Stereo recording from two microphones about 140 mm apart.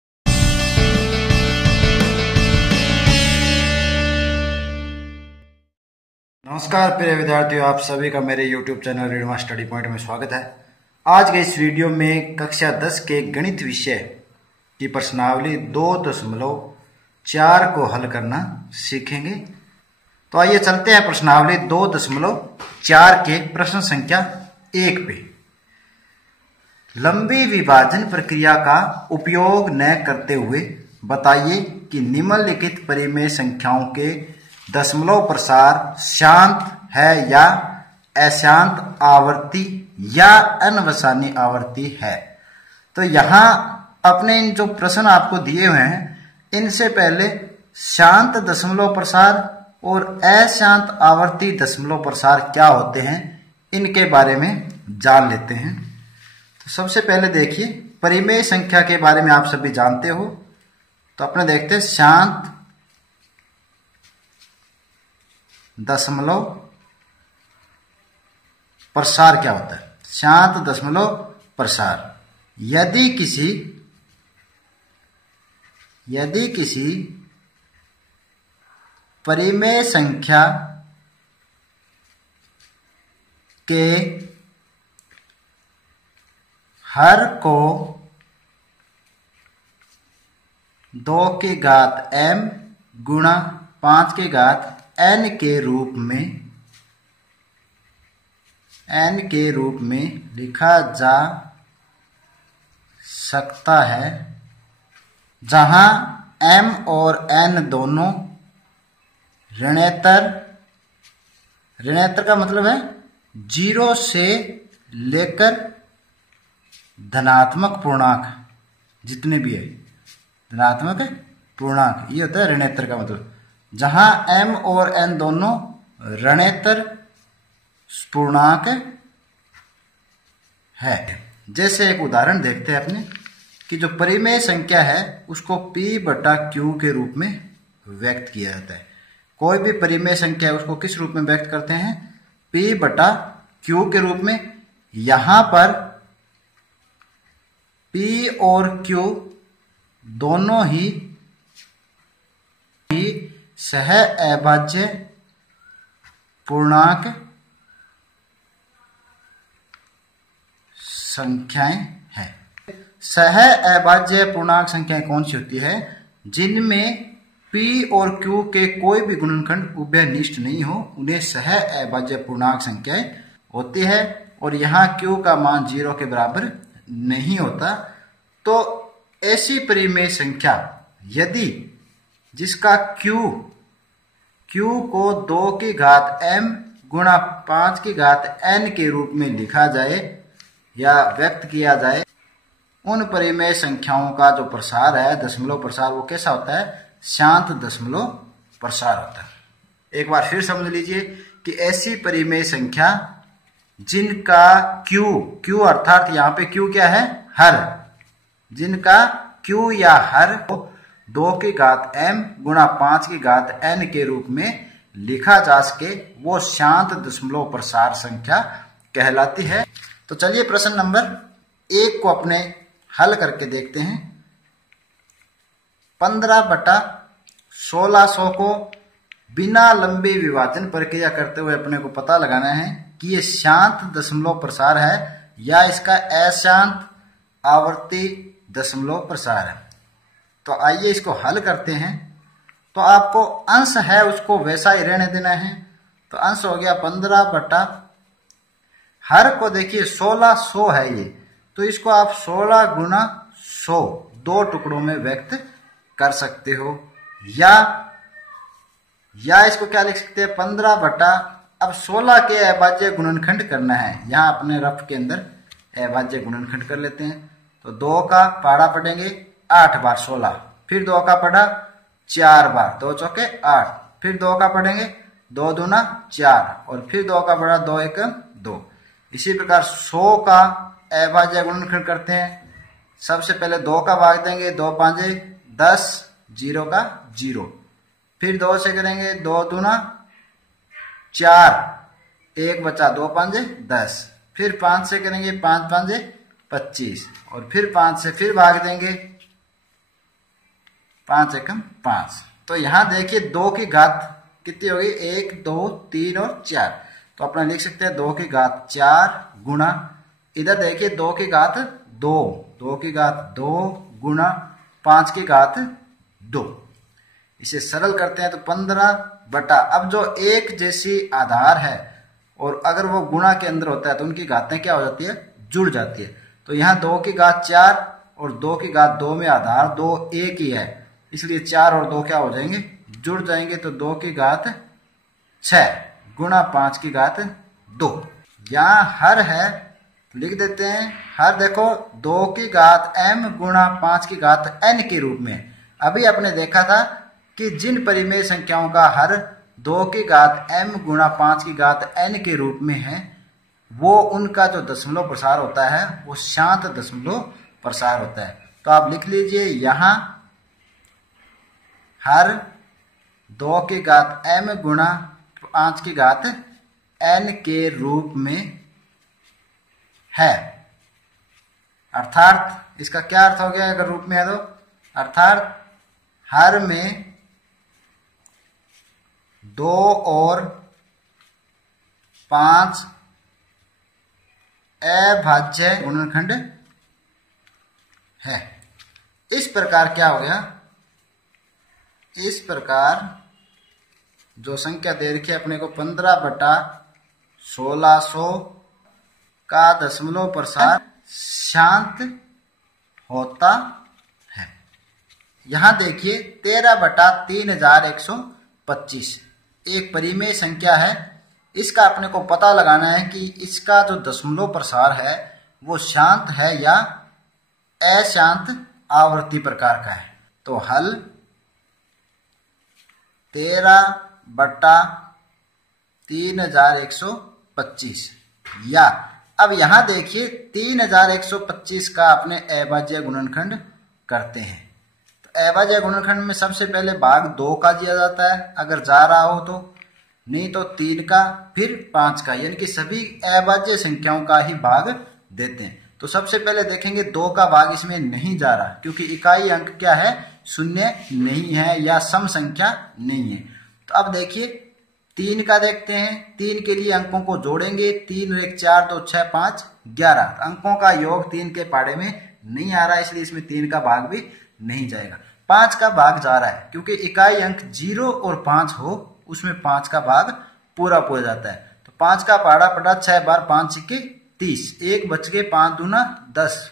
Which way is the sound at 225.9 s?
30° right (ahead or behind).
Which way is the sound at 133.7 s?
30° right (ahead or behind).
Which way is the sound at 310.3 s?
30° right (ahead or behind).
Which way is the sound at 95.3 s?
35° right (ahead or behind).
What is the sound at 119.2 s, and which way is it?
Speech, 35° right (ahead or behind).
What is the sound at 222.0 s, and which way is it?
A man's voice, 30° right (ahead or behind).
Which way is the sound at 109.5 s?
35° right (ahead or behind).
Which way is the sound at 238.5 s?
25° right (ahead or behind).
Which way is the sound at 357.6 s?
30° right (ahead or behind).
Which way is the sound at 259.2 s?
20° right (ahead or behind).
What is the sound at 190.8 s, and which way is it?
A man's voice, 30° right (ahead or behind).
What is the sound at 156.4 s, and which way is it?
Speech, 35° right (ahead or behind).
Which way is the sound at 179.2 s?
30° right (ahead or behind).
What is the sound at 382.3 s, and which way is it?
Speech, 35° right (ahead or behind).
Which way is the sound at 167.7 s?
35° right (ahead or behind).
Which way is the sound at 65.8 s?
25° right (ahead or behind).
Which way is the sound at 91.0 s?
35° right (ahead or behind).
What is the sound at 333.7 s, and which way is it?
A man's voice, 30° right (ahead or behind).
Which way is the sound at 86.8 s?
30° right (ahead or behind).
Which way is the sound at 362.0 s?
30° right (ahead or behind).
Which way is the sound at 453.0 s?
30° right (ahead or behind).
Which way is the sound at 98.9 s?
35° right (ahead or behind).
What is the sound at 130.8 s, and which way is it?
Speech, 35° right (ahead or behind).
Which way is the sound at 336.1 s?
30° right (ahead or behind).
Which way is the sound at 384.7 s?
30° right (ahead or behind).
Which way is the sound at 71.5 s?
30° right (ahead or behind).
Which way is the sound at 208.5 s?
25° right (ahead or behind).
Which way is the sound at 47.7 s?
25° right (ahead or behind).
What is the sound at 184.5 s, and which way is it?
A man's voice, 30° right (ahead or behind).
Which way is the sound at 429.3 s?
30° right (ahead or behind).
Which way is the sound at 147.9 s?
35° right (ahead or behind).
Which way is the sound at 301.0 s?
25° right (ahead or behind).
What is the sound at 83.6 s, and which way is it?
Speech, 30° right (ahead or behind).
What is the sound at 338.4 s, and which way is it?
A man's voice, 30° right (ahead or behind).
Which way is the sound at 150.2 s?
35° right (ahead or behind).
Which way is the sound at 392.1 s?
30° right (ahead or behind).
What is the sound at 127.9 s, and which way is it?
Speech, 35° right (ahead or behind).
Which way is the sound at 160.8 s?
35° right (ahead or behind).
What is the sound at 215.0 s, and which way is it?
Speech, 20° right (ahead or behind).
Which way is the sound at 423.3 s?
35° right (ahead or behind).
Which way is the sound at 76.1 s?
30° right (ahead or behind).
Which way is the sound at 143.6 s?
35° right (ahead or behind).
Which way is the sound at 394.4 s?
30° right (ahead or behind).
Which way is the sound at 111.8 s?
35° right (ahead or behind).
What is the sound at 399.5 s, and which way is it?
Speech, 30° right (ahead or behind).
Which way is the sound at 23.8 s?
15° right (ahead or behind).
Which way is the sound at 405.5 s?
30° right (ahead or behind).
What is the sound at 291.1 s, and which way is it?
Speech, 30° right (ahead or behind).